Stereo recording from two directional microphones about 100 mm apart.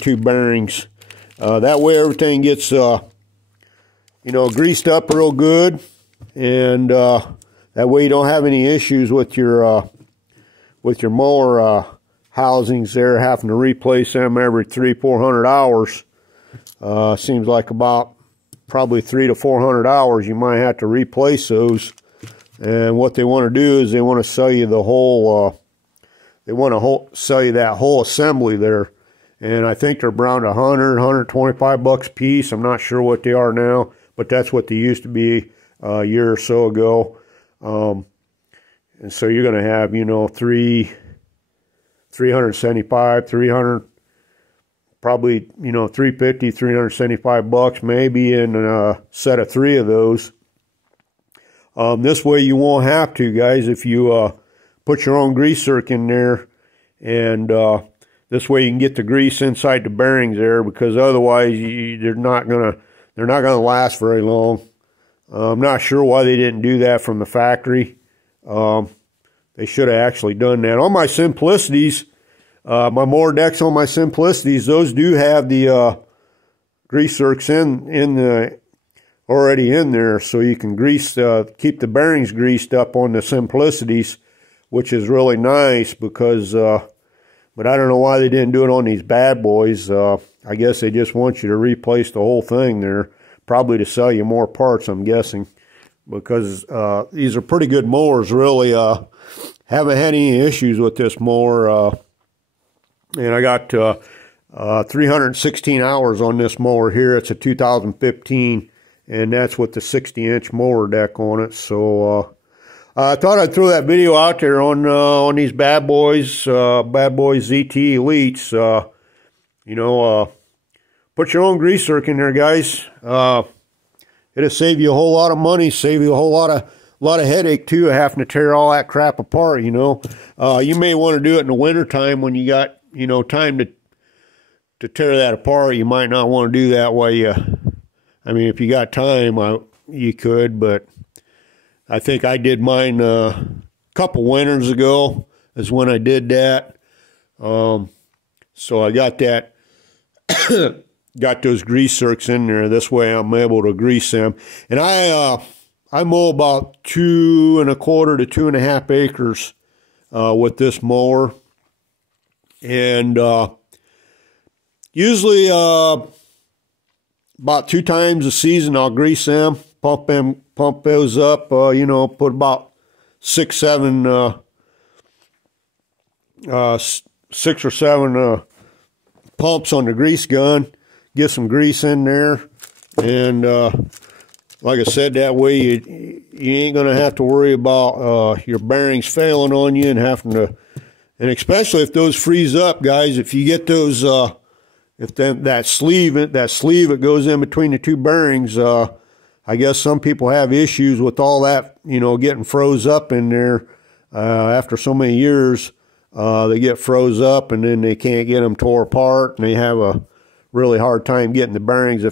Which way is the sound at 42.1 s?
35° left (ahead or behind).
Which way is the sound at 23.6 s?
55° left (ahead or behind).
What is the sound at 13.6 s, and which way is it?
Speech, 20° left (ahead or behind).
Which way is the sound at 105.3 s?
60° left (ahead or behind).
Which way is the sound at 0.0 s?
70° left (ahead or behind).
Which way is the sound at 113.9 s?
25° left (ahead or behind).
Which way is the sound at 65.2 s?
45° left (ahead or behind).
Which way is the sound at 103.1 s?
30° right (ahead or behind).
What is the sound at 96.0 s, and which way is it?
Speech, 15° right (ahead or behind).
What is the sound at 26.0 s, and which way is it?
Speech, 35° left (ahead or behind).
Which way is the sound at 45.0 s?
35° left (ahead or behind).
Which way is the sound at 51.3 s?
30° left (ahead or behind).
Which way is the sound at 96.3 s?
30° right (ahead or behind).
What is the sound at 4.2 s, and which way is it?
Speech, 50° left (ahead or behind).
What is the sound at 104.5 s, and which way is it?
Speech, 35° left (ahead or behind).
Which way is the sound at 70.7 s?
30° left (ahead or behind).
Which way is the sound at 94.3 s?
40° left (ahead or behind).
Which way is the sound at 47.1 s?
30° left (ahead or behind).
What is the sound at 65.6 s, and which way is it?
Speech, 30° left (ahead or behind).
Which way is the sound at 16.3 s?
55° left (ahead or behind).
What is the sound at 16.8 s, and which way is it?
Speech, 55° left (ahead or behind).